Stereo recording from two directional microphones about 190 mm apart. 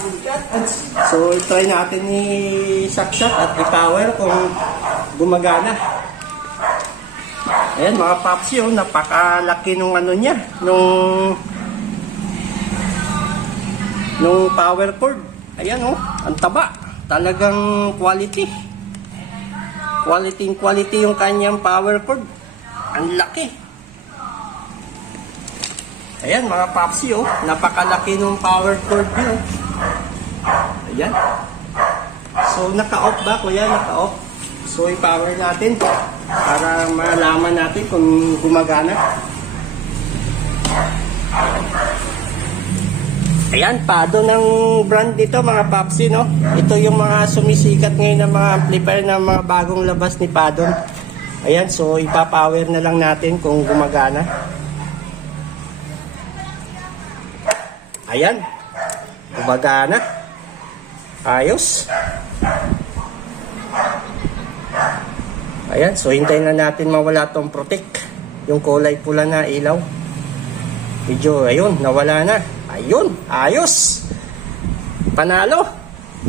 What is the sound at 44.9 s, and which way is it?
Speech, 40° right (ahead or behind).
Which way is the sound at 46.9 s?
25° right (ahead or behind).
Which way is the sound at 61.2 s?
20° right (ahead or behind).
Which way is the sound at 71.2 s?
15° right (ahead or behind).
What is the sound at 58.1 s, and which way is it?
Speech, 25° right (ahead or behind).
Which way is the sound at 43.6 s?
25° right (ahead or behind).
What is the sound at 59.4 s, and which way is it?
Speech, 20° right (ahead or behind).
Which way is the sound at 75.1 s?
20° right (ahead or behind).